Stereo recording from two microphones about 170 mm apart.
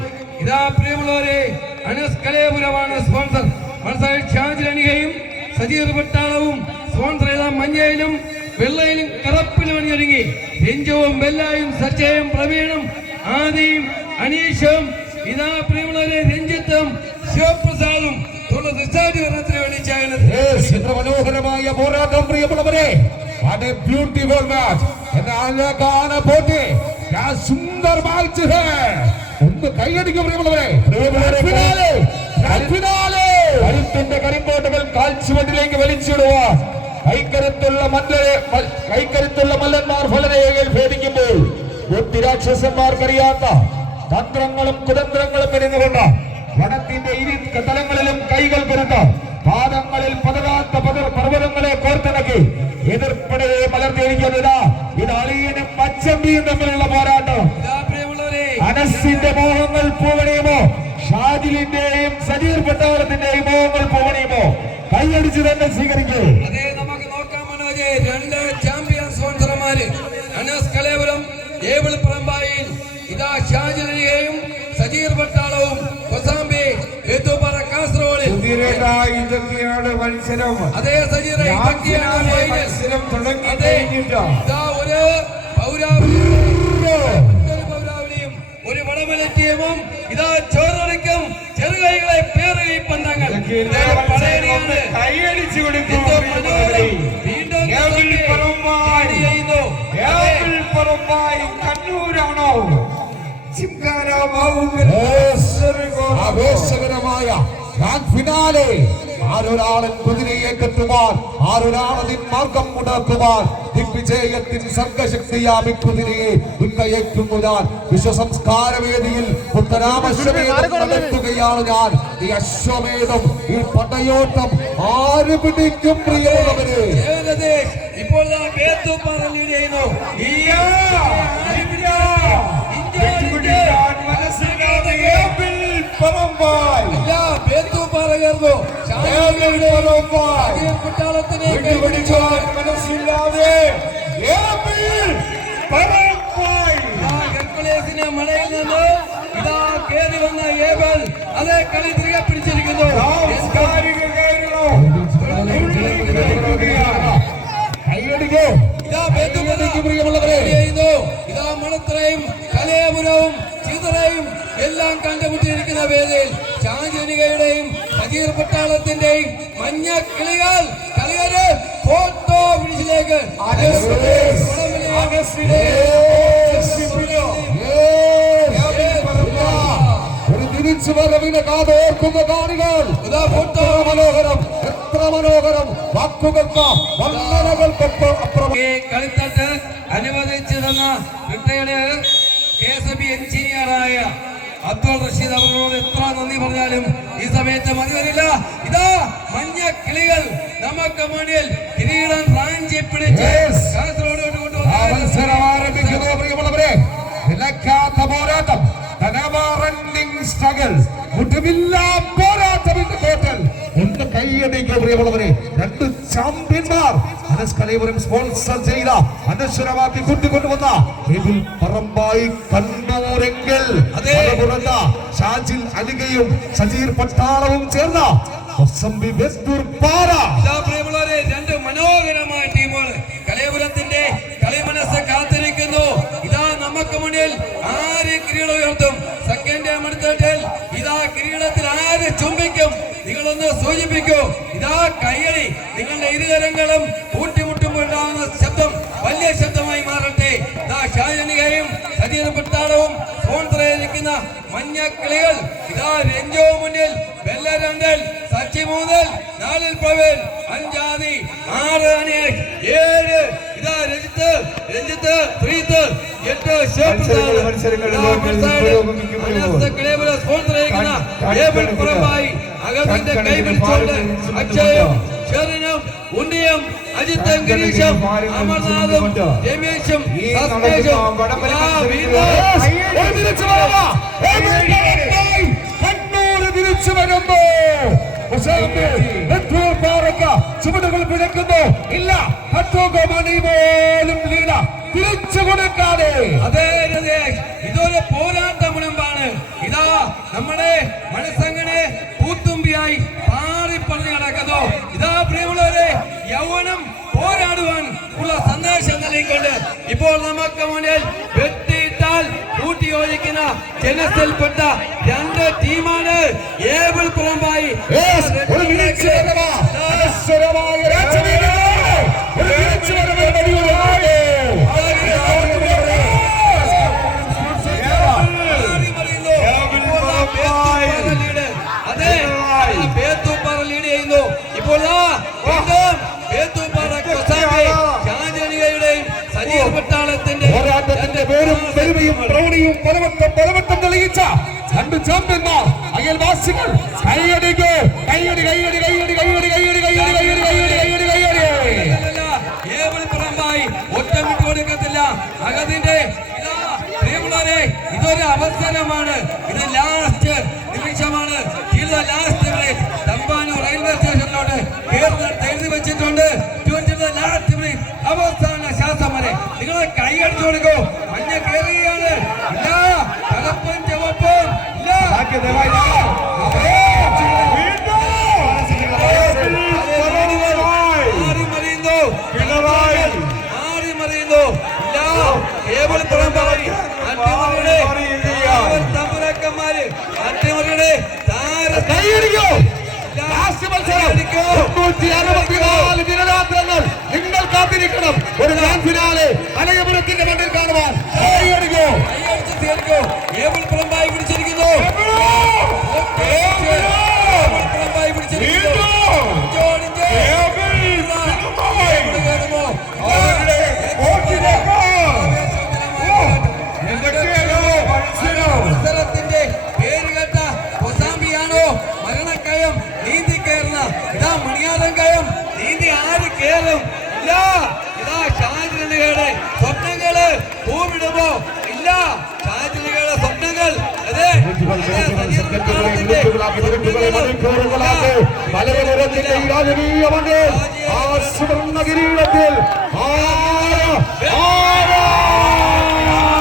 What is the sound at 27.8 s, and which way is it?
A man's voice, 35° right (ahead or behind).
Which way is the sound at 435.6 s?
5° left (ahead or behind).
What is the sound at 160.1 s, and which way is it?
Speech, 35° right (ahead or behind).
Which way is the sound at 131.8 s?
15° right (ahead or behind).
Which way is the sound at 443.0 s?
Centre (ahead or behind).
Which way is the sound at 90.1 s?
5° right (ahead or behind).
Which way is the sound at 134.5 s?
60° right (ahead or behind).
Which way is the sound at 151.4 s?
10° right (ahead or behind).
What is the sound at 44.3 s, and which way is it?
A man's voice, 30° right (ahead or behind).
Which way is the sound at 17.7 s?
45° right (ahead or behind).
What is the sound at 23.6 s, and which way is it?
A man's voice, 40° right (ahead or behind).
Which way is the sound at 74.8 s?
35° right (ahead or behind).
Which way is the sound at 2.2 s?
5° left (ahead or behind).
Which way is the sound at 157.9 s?
65° right (ahead or behind).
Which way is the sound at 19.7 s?
50° right (ahead or behind).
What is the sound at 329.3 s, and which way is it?
Music, 50° right (ahead or behind).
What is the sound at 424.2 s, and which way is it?
Music, 25° right (ahead or behind).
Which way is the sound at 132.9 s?
10° right (ahead or behind).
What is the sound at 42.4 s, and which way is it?
A man's voice, 35° right (ahead or behind).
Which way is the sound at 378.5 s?
40° right (ahead or behind).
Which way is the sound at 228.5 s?
5° right (ahead or behind).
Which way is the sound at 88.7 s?
60° right (ahead or behind).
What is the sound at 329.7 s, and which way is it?
Music, 25° right (ahead or behind).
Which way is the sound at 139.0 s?
30° right (ahead or behind).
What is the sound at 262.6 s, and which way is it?
A man's voice, 30° right (ahead or behind).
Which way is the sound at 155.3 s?
10° right (ahead or behind).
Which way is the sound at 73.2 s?
30° right (ahead or behind).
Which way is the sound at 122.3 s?
35° right (ahead or behind).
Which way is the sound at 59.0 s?
Centre (ahead or behind).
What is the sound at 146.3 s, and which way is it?
Run, 25° right (ahead or behind).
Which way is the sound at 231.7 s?
35° right (ahead or behind).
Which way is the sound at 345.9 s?
35° right (ahead or behind).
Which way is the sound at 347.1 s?
35° right (ahead or behind).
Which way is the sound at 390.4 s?
Centre (ahead or behind).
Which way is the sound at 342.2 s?
45° right (ahead or behind).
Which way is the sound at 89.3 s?
20° right (ahead or behind).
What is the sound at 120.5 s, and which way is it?
Speech, centre (ahead or behind).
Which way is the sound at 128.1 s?
60° right (ahead or behind).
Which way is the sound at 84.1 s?
15° left (ahead or behind).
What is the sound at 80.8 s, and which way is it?
Speech, 15° left (ahead or behind).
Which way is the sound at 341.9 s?
20° right (ahead or behind).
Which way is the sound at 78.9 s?
35° right (ahead or behind).